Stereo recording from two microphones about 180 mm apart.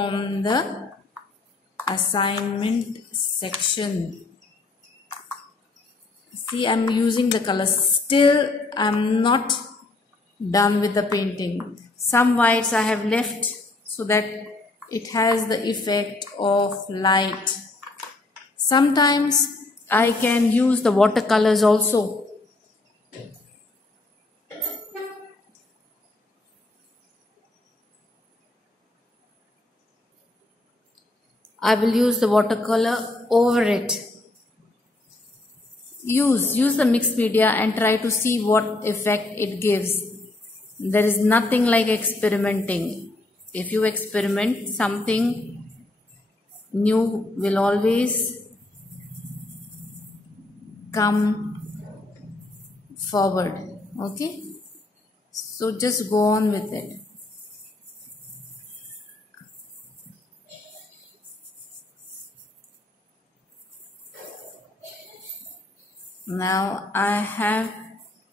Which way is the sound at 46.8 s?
5° left (ahead or behind).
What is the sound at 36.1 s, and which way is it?
A woman's voice, 15° left (ahead or behind).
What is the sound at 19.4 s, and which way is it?
A woman's voice, 10° left (ahead or behind).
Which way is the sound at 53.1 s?
15° left (ahead or behind).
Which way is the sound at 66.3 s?
15° left (ahead or behind).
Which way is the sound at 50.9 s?
20° left (ahead or behind).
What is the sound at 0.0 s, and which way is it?
A woman's voice, 25° left (ahead or behind).